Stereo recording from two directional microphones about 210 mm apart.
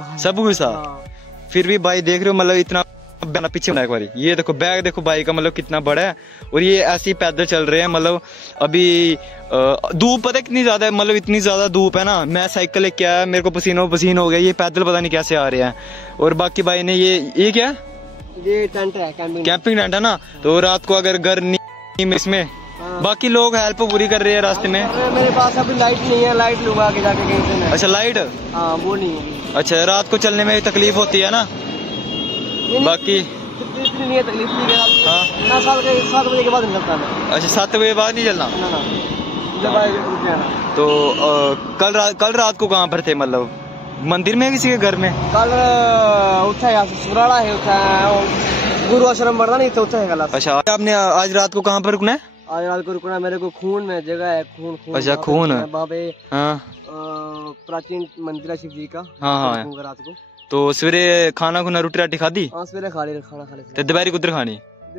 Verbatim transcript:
सब कुछ था, फिर भी भाई देख रहे हो मतलब इतना पीछे होना एक बारी। ये देखो बैग देखो भाई का मतलब कितना बड़ा है, और ये ऐसे ही पैदल चल रहे हैं। मतलब अभी धूप पता है कितनी ज्यादा है, मतलब इतनी ज्यादा धूप है ना। मैं साइकिल लेके आया, मेरे को पसीनो पसीन हो गया, ये पैदल पता नहीं कैसे आ रहे हैं। और बाकी भाई ने ये ये क्या ये टेंट है, कैंपिंग कैंपिंग टेंट है ना। तो रात को अगर घर नहीं इसमें हाँ। बाकी लोग हेल्प पूरी कर रहे हैं रास्ते में। मेरे पास अभी लाइट नहीं है, लाइट लूंगा आगे जाके कहीं से। अच्छा लाइट हाँ वो नहीं है। अच्छा रात को चलने में तकलीफ होती है ना। बाकी इतनी नहीं है तकलीफ हाँ। ना सात सात बजे के बाद नहीं चलता मैं। अच्छा सात बजे बाद नहीं चलना ना, ना। तो आ, कल रात कल रात को कहाँ पर थे, मतलब मंदिर में किसी के घर में? कल उठा यहाँ से सुराड़ा है, उठा गुरु आश्रम बढ़ना नहीं तो उठा है कल। अच्छा आपने आज रात को कहाँ पर रुकना है? आज रात को रुकना मेरे को खून में जगह है, खून खून। अच्छा खून है वहाँ पे प्राचीन मंदिर है शिव जी का। हाँ हाँ रात को। तो सवेरे खाना खुना रोटी राटी खादी? हाँ सवेरे खा ली, खाना खा ली। दोपहर को उधर खानी?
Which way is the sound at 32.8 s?
5° right (ahead or behind).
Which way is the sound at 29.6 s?
10° right (ahead or behind).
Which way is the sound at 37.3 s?
5° right (ahead or behind).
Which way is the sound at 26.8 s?
10° right (ahead or behind).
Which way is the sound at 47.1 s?
5° right (ahead or behind).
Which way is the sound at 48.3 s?
50° left (ahead or behind).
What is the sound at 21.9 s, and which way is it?
A man's voice, 5° right (ahead or behind).